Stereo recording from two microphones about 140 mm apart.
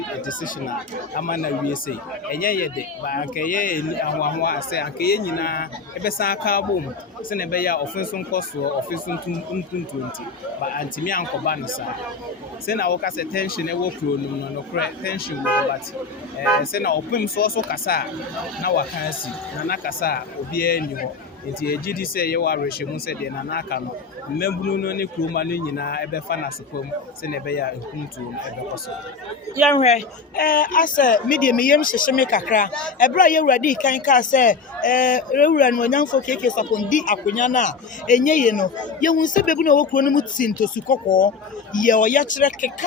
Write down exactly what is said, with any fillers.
decision ama na wie sei enye ye de ba ankaye ahwaho ase ankaye nyina ebesa aka bom se na be ya offense nkoso offense ntuntuntu twenty ba antimi ankoba no sa se na wo ka se tension e wo kuro no no kure tension wo but eh se na opim so so kasa na waka asi na na kasa obi ani ho enti ejidi se ye wa rehwemu se de na na aka no mmabunu no ne kuroma no nyina ebefa na sopom se na be ya nkuntu no ebekoso yanhwe eh ase media me yem hyehye kakra ebra ye wurade kan ka se eh rewura no nyanfo keke sapon di akonya na enye ye no ye hu se bebu na wo kuro no mu tinto su kokko ye o ye kire keka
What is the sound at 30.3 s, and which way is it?
A man's voice, 90° left.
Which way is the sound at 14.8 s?
90° left.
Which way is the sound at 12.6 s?
90° left.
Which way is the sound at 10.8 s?
80° left.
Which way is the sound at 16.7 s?
90° left.